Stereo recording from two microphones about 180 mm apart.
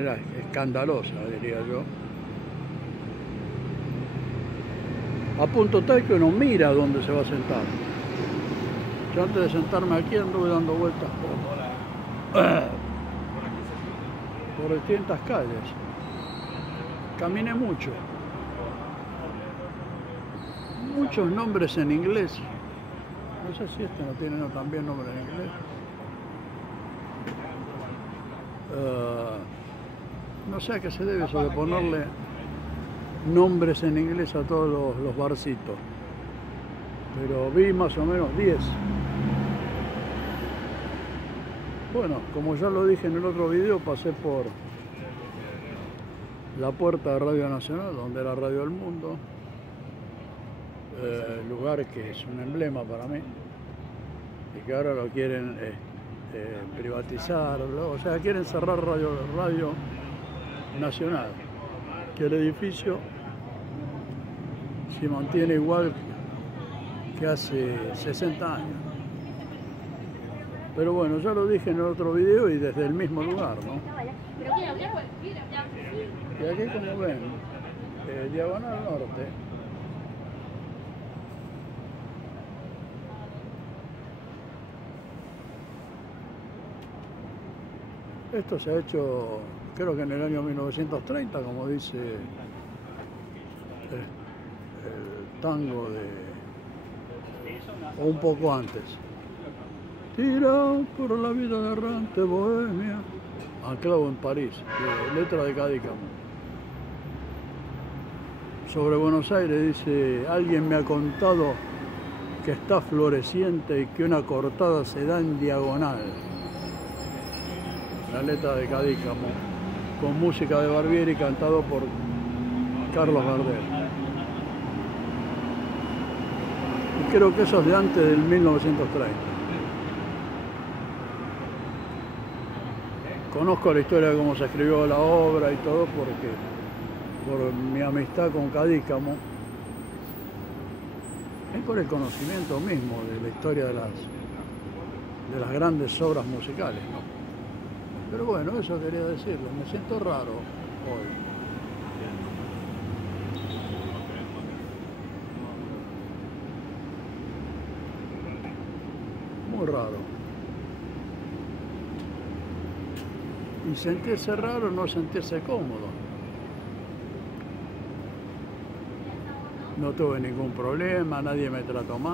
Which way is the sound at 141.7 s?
15° left (ahead or behind).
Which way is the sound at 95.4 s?
20° left (ahead or behind).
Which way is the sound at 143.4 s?
20° left (ahead or behind).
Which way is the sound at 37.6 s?
15° left (ahead or behind).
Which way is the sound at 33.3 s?
15° left (ahead or behind).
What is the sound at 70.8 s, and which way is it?
Speech, 10° left (ahead or behind).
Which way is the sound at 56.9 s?
15° left (ahead or behind).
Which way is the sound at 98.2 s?
15° left (ahead or behind).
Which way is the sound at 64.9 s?
10° left (ahead or behind).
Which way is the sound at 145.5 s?
15° left (ahead or behind).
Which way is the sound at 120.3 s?
5° left (ahead or behind).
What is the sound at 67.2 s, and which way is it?
Speech, 15° left (ahead or behind).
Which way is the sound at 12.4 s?
Centre (ahead or behind).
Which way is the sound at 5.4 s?
20° left (ahead or behind).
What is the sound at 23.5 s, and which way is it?
Speech, 15° left (ahead or behind).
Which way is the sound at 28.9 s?
10° left (ahead or behind).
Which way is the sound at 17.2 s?
Centre (ahead or behind).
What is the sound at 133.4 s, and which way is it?
Speech, 10° left (ahead or behind).